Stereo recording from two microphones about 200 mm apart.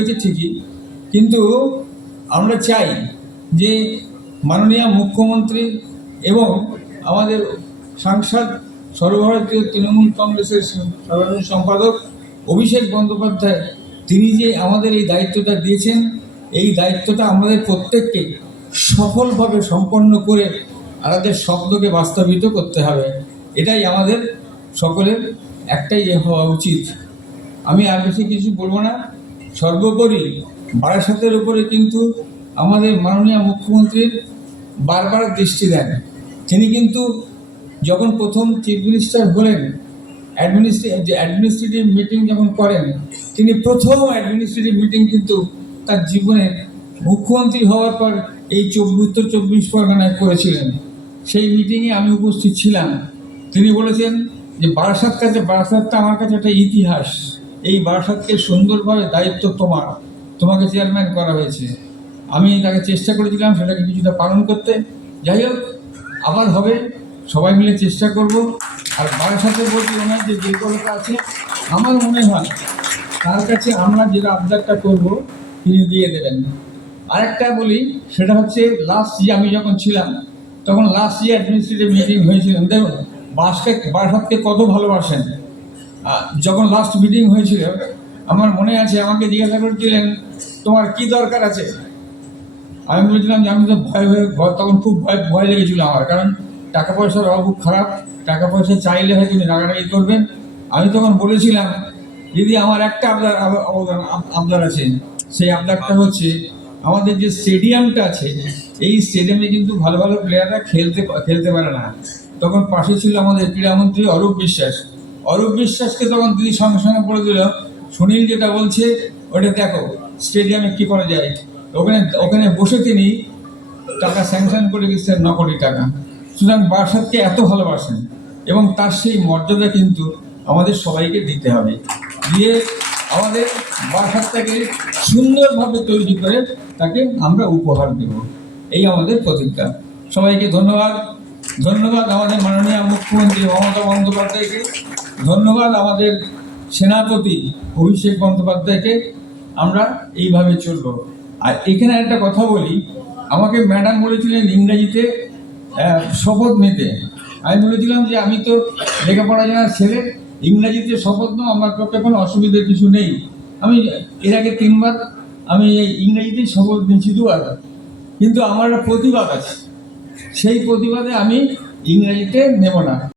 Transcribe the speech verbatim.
ঠিকই, কিন্তু আমরা চাই যে মাননীয় মুখ্যমন্ত্রী এবং আমাদের সাংসদ সর্বভারতীয় তৃণমূল কংগ্রেসের সাধারণ সম্পাদক অভিষেক বন্দ্যোপাধ্যায় তিনি যে আমাদের এই দায়িত্বটা দিয়েছেন, এই দায়িত্বটা আমাদের প্রত্যেককে সফলভাবে সম্পন্ন করে আমাদের স্বপ্নকে বাস্তবায়িত করতে হবে। এটাই আমাদের সকলের একটাই হওয়া উচিত। আমি আর বেশি কিছু বলবো না। সর্বোপরি বারাসাতের উপরে কিন্তু আমাদের মাননীয় মুখ্যমন্ত্রীর বারবার দৃষ্টি দেন। তিনি কিন্তু যখন প্রথম চিফ মিনিস্টার হলেন, অ্যাডমিনিস্ট্রে অ্যাডমিনিস্ট্রেটিভ মিটিং যখন করেন, তিনি প্রথম অ্যাডমিনিস্ট্রেটিভ মিটিং কিন্তু তার জীবনে মুখ্যমন্ত্রী হওয়ার পর এই উত্তর চব্বিশ পরগনায় করেছিলেন। সেই মিটিংয়ে আমি উপস্থিত ছিলাম। তিনি বলেছেন যে বারাসাত কাছে বারাসাতটা আমার কাছে একটা ইতিহাস, এই বারাসাতকে সুন্দরভাবে দায়িত্ব তোমার, তোমাকে চেয়ারম্যান করা হয়েছে। আমি তাকে চেষ্টা করেছিলাম সেটাকে কিছুটা পালন করতে। যাই হোক, আবার হবে, সবাই মিলে চেষ্টা করব। আর বারাসাতের প্রতি ওনার যে দুর্বলতা আছে, আমার মনে হয় তার কাছে আমরা যেটা আবদারটা করব তিনি দিয়ে দেবেন। আরেকটা বলি, সেটা হচ্ছে লাস্ট যে আমি যখন ছিলাম তখন লাস্ট যে অ্যাডমিনিস্ট্রেটিভ মিটিং হয়েছিলেন, দেখুন বাসকে বারাসাতকে কত ভালোবাসেন। যখন লাস্ট মিটিং হয়েছিল আমার মনে আছে আমাকে জিজ্ঞাসা করছিলেন তোমার কি দরকার আছে। আমি বলেছিলাম যে আমি তো ভয় ভয় তখন খুব ভয় ভয় লেগেছিল আমার, কারণ টাকা পয়সার অভাব খুব খারাপ, টাকা পয়সা চাইলে হয়তো উনি রাগারাগি করবেন। আমি তখন বলেছিলাম দিদি আমার একটা আবদার আবদার আছে, সেই আবদারটা হচ্ছে আমাদের যে স্টেডিয়ামটা আছে এই স্টেডিয়ামে কিন্তু ভালো ভালো প্লেয়াররা খেলতে খেলতে পারে না। তখন পাশে ছিল আমাদের ক্রীড়ামন্ত্রী অরূপ বিশ্বাস। অরূপ বিশ্বাসকে তখন দিদি সঙ্গে সঙ্গে বলে দিল সুনীল যেটা বলছে ওটা দেখো স্টেডিয়ামে কী করা যায়। ওখানে ওখানে বসে তিনি টাকা স্যাংশন করে গেছেন ন কোটি টাকা। সুতরাং বারাসাতকে এত ভালোবাসেন এবং তার সেই মর্যাদা কিন্তু আমাদের সবাইকে দিতে হবে, দিয়ে আমাদের বারাসাতটাকে সুন্দরভাবে তৈরি করে তাকে আমরা উপহার দেব, এই আমাদের প্রতিজ্ঞা। সবাইকে ধন্যবাদ। ধন্যবাদ আমাদের মাননীয় মুখ্যমন্ত্রী মমতা বন্দ্যোপাধ্যায়কে, ধন্যবাদ আমাদের সেনাপতি অভিষেক বন্দ্যোপাধ্যায়কে। আমরা এইভাবে চলব। আর এখানে একটা কথা বলি, আমাকে ম্যাডাম বলেছিলেন ইংরেজিতে শপথ নিতে। আমি বলেছিলাম যে আমি তো লেখাপড়া জানার ছেলে, ইংরাজিতে শপথ নাও আমার পক্ষে কোনো অসুবিধার কিছু নেই। আমি এর আগে তিনবার আমি ইংরেজিতেই শপথ নিয়েছি, দুবার। কিন্তু আমার একটা প্রতিবাদ আছে, সেই প্রতিবাদে আমি ইংরেজিতে নেব না।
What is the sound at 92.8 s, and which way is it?
A man's voice, 35° right (ahead or behind).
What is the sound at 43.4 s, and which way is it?
A man's voice, 40° right (ahead or behind).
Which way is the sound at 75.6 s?
40° right (ahead or behind).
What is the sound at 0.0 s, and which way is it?
A man's voice, 40° right (ahead or behind).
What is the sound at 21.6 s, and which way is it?
A man's voice, 40° right (ahead or behind).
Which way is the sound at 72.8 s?
40° right (ahead or behind).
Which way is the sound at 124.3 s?
40° right (ahead or behind).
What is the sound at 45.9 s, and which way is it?
A man's voice, 40° right (ahead or behind).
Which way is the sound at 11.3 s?
40° right (ahead or behind).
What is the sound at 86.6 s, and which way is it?
A man's voice, 40° right (ahead or behind).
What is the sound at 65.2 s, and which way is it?
A man's voice, 40° right (ahead or behind).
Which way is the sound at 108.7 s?
40° right (ahead or behind).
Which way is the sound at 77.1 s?
35° right (ahead or behind).